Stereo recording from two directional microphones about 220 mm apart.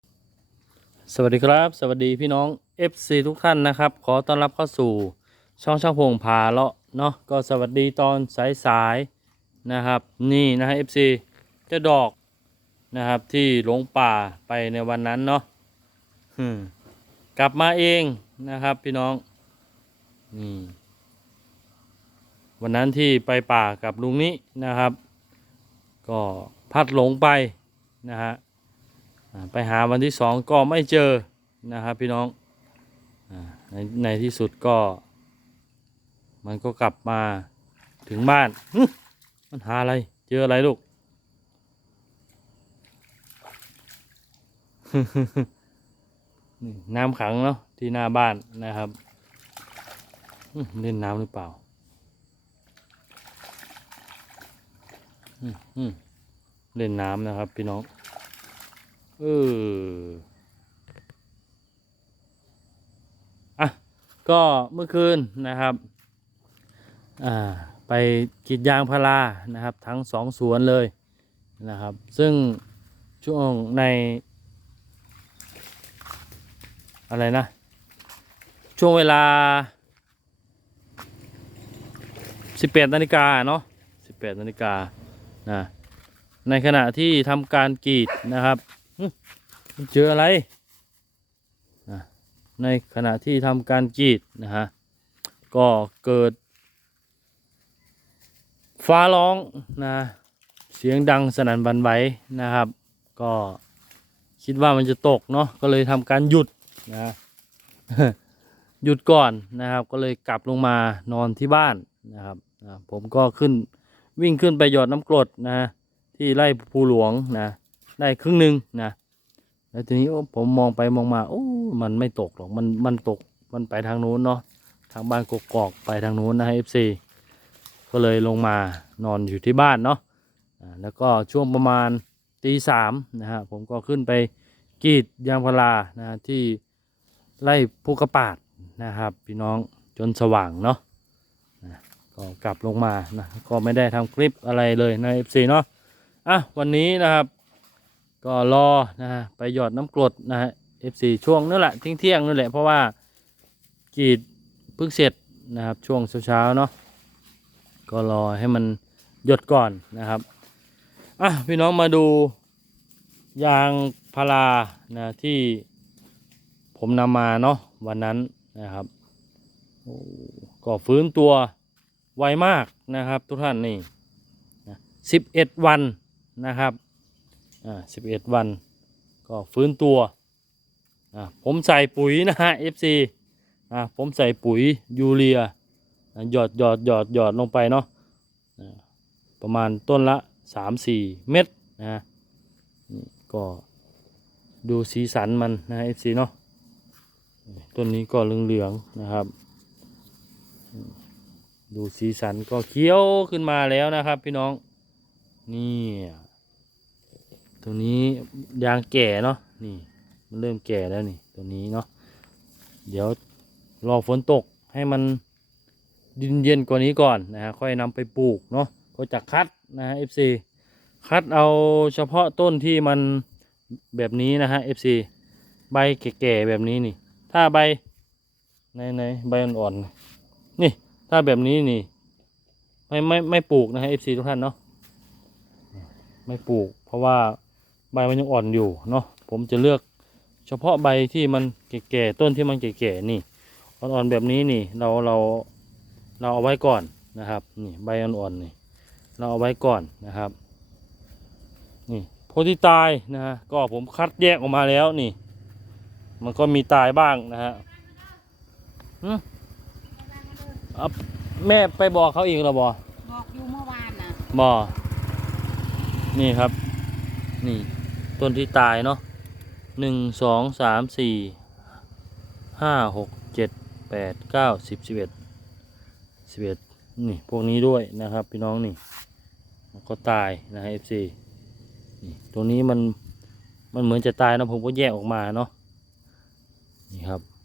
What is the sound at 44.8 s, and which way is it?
Speech, centre (ahead or behind).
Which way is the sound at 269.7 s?
Centre (ahead or behind).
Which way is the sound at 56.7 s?
Centre (ahead or behind).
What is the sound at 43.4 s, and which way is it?
Splash, 5° left (ahead or behind).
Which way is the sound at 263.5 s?
20° left (ahead or behind).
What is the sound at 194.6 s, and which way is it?
Speech, 5° left (ahead or behind).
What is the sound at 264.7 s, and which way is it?
Vehicle, 15° left (ahead or behind).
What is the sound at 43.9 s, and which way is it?
Water, 10° left (ahead or behind).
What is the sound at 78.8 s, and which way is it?
Speech, 5° right (ahead or behind).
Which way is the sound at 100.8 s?
5° right (ahead or behind).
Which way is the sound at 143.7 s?
10° right (ahead or behind).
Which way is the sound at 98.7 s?
5° right (ahead or behind).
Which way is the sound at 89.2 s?
5° right (ahead or behind).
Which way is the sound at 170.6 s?
5° left (ahead or behind).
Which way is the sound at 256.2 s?
Centre (ahead or behind).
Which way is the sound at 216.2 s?
10° left (ahead or behind).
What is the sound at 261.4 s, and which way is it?
Speech, 15° left (ahead or behind).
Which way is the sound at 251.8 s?
Centre (ahead or behind).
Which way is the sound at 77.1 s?
10° right (ahead or behind).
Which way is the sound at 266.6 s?
40° left (ahead or behind).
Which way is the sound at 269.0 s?
45° left (ahead or behind).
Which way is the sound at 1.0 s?
Centre (ahead or behind).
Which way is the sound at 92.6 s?
10° left (ahead or behind).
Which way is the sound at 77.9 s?
15° right (ahead or behind).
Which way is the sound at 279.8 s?
Centre (ahead or behind).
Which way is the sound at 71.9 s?
20° right (ahead or behind).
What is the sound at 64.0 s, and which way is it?
Speech, 15° right (ahead or behind).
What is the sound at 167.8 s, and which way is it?
Speech, centre (ahead or behind).